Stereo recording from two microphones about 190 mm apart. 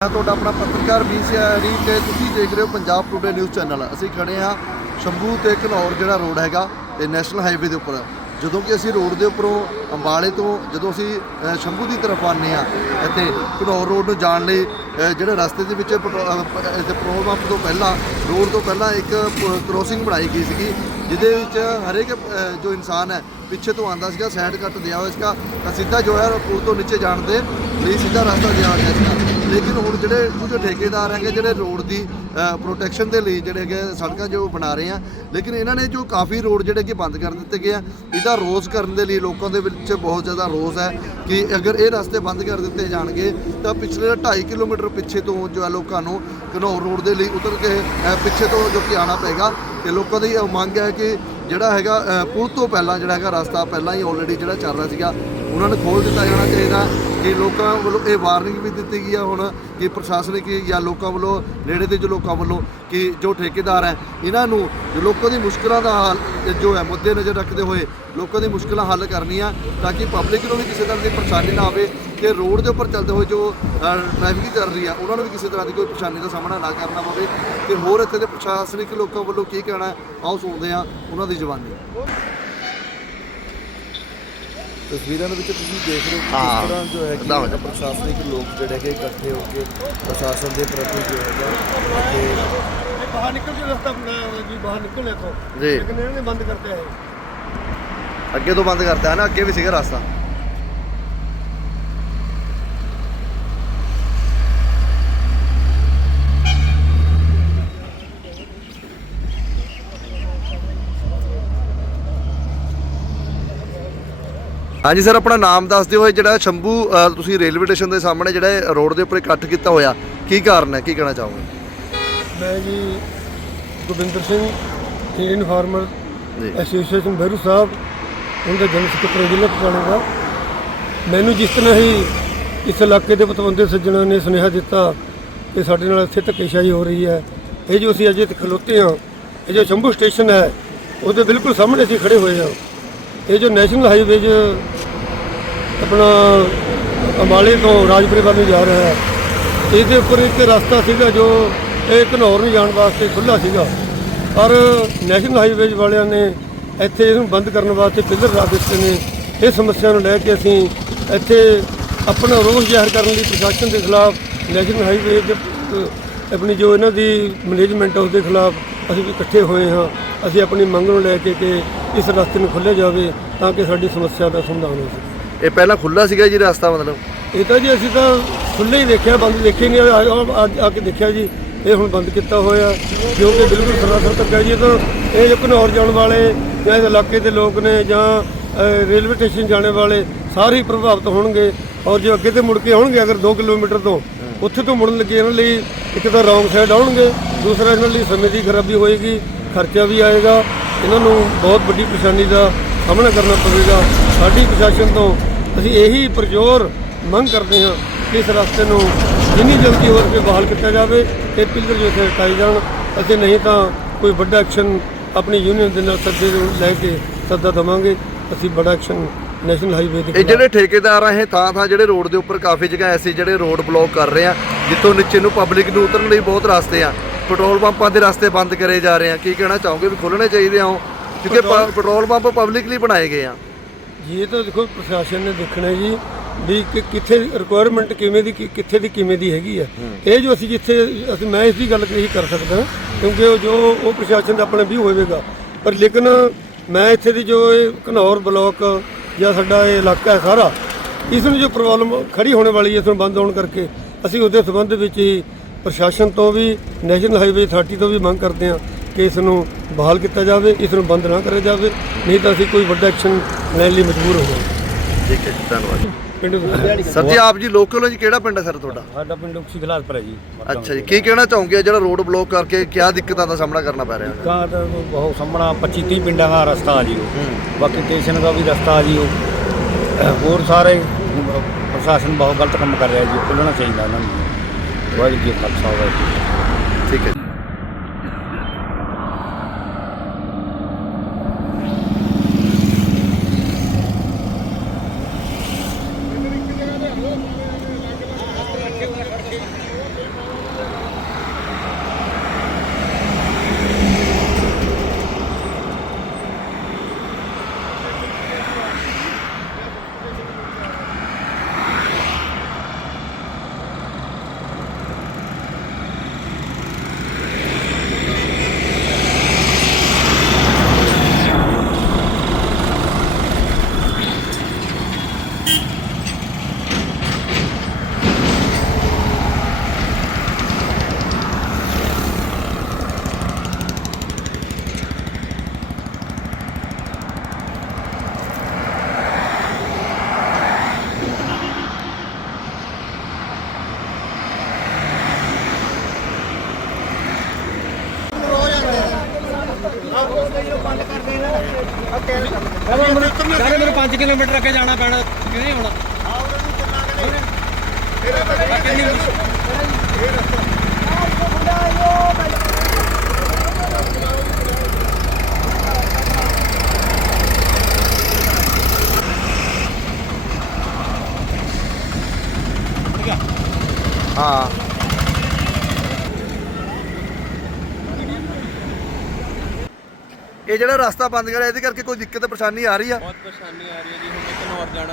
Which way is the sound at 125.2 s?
25° right (ahead or behind).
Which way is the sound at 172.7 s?
35° right (ahead or behind).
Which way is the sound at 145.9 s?
30° right (ahead or behind).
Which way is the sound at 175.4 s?
5° right (ahead or behind).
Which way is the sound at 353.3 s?
55° right (ahead or behind).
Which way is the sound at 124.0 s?
45° right (ahead or behind).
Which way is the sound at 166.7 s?
35° right (ahead or behind).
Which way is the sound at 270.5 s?
5° right (ahead or behind).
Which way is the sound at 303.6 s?
65° right (ahead or behind).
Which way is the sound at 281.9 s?
35° right (ahead or behind).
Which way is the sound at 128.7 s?
45° right (ahead or behind).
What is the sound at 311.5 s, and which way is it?
Vehicle, 70° right (ahead or behind).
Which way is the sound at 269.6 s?
30° right (ahead or behind).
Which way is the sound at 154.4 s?
35° right (ahead or behind).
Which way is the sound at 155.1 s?
30° right (ahead or behind).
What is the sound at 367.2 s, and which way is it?
Vehicle, 50° left (ahead or behind).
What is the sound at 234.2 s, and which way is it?
Speech, 35° right (ahead or behind).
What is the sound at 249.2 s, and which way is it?
Speech, 35° right (ahead or behind).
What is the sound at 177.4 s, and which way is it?
Speech, 35° right (ahead or behind).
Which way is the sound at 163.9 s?
30° right (ahead or behind).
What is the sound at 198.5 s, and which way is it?
Speech, 35° right (ahead or behind).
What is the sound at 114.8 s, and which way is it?
Speech, 10° right (ahead or behind).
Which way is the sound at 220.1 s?
5° right (ahead or behind).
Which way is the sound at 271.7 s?
5° right (ahead or behind).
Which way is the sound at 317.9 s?
70° right (ahead or behind).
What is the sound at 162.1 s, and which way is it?
Speech, 25° right (ahead or behind).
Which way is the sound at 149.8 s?
35° right (ahead or behind).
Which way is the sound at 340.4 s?
80° right.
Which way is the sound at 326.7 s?
35° right (ahead or behind).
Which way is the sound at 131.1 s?
30° right (ahead or behind).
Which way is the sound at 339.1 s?
70° right (ahead or behind).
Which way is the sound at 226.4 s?
10° right (ahead or behind).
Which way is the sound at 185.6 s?
35° right (ahead or behind).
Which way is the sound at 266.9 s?
5° right (ahead or behind).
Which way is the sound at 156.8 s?
10° right (ahead or behind).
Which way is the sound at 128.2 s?
55° right (ahead or behind).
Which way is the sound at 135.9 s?
35° right (ahead or behind).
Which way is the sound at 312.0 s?
45° right (ahead or behind).